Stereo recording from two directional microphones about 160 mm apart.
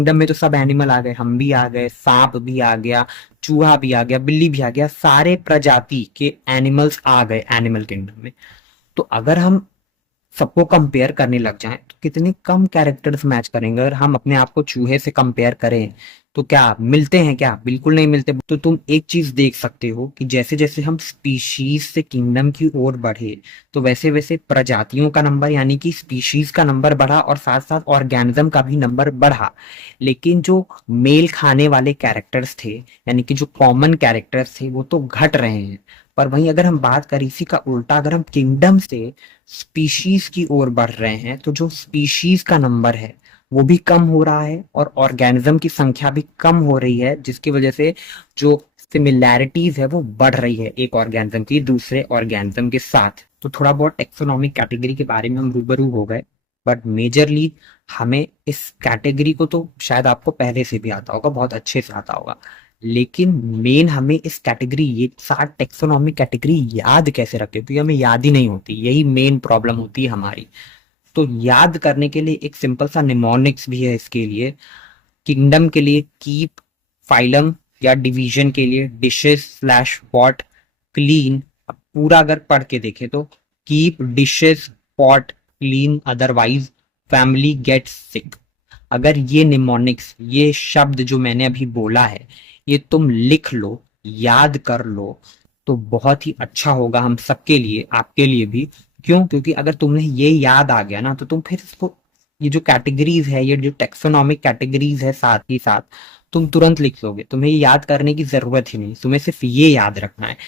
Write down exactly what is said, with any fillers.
Kingdom में तो सब एनिमल आ गए, हम भी आ गए, सांप भी आ गया, चूहा भी आ गया, बिल्ली भी आ गया, सारे प्रजाति के एनिमल्स आ गए एनिमल किंगडम में। तो अगर हम सबको कंपेयर करने लग जाएं तो कितने कम कैरेक्टर्स मैच करेंगे। अगर हम अपने आप को चूहे से कंपेयर करें तो क्या मिलते हैं? क्या बिल्कुल नहीं मिलते। तो तुम एक चीज देख सकते हो कि जैसे जैसे हम स्पीशीज से किंगडम की ओर बढ़े तो वैसे वैसे प्रजातियों का नंबर यानी कि स्पीशीज का नंबर बढ़ा और साथ साथ ऑर्गेनिज्म का भी नंबर बढ़ा। लेकिन जो मेल खाने वाले कैरेक्टर्स थे यानी कि जो कॉमन कैरेक्टर्स थे वो तो घट रहे हैं। पर वहीं अगर हम बात करें इसी का उल्टा, अगर हम किंगडम से स्पीशीज की ओर बढ़ रहे हैं तो जो स्पीशीज का नंबर है वो भी कम हो रहा है और ऑर्गेनिज्म की संख्या भी कम हो रही है, जिसकी वजह से जो सिमिलैरिटीज है वो बढ़ रही है एक ऑर्गेनिज्म की दूसरे ऑर्गेनिज्म के साथ। तो थोड़ा बहुत टेक्सोनॉमिक कैटेगरी के बारे में हम रूबरू हो गए, बट मेजरली हमें इस कैटेगरी को तो शायद आपको पहले से भी आता होगा, बहुत अच्छे से आता होगा, लेकिन मेन हमें इस कैटेगरी ये सात टेक्सोनॉमिक कैटेगरी याद कैसे रखें, क्योंकि हमें याद ही नहीं होती, यही मेन प्रॉब्लम होती है हमारी। तो याद करने के लिए एक सिंपल सा निमोनिक्स भी है इसके लिए। किंगडम के लिए कीप, फाइलम या डिवीजन के लिए डिशेस स्लैश पॉट, क्लीन। अब पूरा अगर पढ़ के देखे तो keep, dishes, pot, clean, otherwise family gets सिक। अगर ये निमोनिक्स, ये शब्द जो मैंने अभी बोला है, ये तुम लिख लो, याद कर लो तो बहुत ही अच्छा होगा हम सबके लिए, आपके लिए भी। क्यों? क्योंकि अगर तुमने ये याद आ गया ना तो तुम फिर इसको, ये जो कैटेगरीज है, ये जो टेक्सोनॉमिक कैटेगरीज है साथ ही साथ तुम तुरंत लिख लोगे। तुम्हें याद करने की जरूरत ही नहीं, तुम्हें सिर्फ ये याद रखना है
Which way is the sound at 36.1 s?
55° left (ahead or behind).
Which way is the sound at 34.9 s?
75° left (ahead or behind).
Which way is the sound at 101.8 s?
40° left (ahead or behind).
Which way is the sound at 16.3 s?
80° left.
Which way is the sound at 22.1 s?
65° left (ahead or behind).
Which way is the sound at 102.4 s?
50° left (ahead or behind).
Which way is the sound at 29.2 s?
50° left (ahead or behind).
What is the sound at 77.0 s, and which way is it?
Speech, 50° left (ahead or behind).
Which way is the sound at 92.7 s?
65° left (ahead or behind).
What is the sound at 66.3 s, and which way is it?
Speech, 65° left (ahead or behind).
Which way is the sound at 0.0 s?
90° left.